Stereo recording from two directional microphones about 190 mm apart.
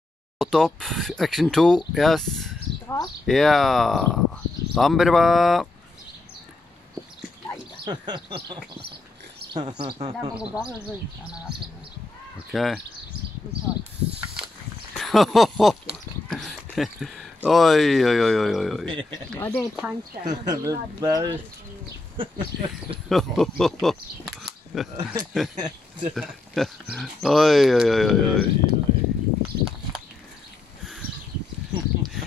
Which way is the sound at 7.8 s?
25° right (ahead or behind).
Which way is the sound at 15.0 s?
Centre (ahead or behind).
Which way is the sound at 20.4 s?
20° right (ahead or behind).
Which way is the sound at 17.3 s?
Centre (ahead or behind).